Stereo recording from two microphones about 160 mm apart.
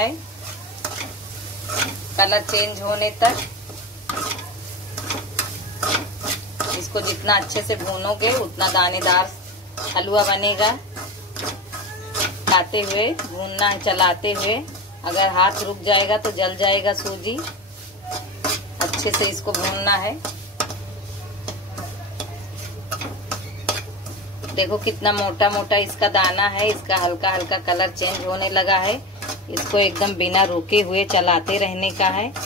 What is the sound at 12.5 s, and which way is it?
Speech, 30° left (ahead or behind).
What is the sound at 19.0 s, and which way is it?
Speech, 25° left (ahead or behind).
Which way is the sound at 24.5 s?
30° left (ahead or behind).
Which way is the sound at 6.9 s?
25° left (ahead or behind).